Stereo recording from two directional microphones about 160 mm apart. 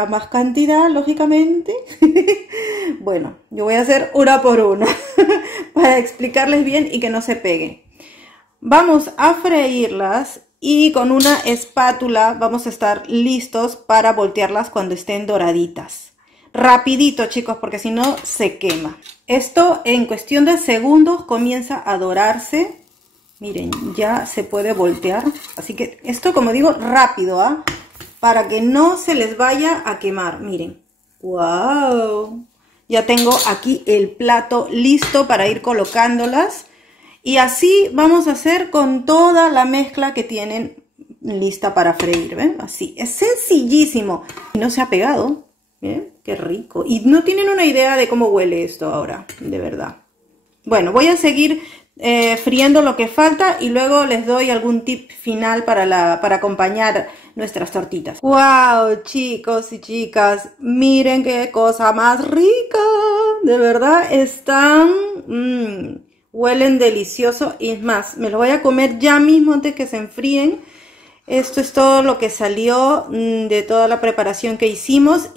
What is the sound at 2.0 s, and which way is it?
A woman's voice, 25° right (ahead or behind).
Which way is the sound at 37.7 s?
Centre (ahead or behind).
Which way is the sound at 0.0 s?
35° right (ahead or behind).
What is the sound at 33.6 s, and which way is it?
Speech, 15° left (ahead or behind).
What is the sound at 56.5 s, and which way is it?
Speech, 10° right (ahead or behind).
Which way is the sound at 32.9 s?
Centre (ahead or behind).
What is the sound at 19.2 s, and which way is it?
Speech, 10° right (ahead or behind).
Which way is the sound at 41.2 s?
25° right (ahead or behind).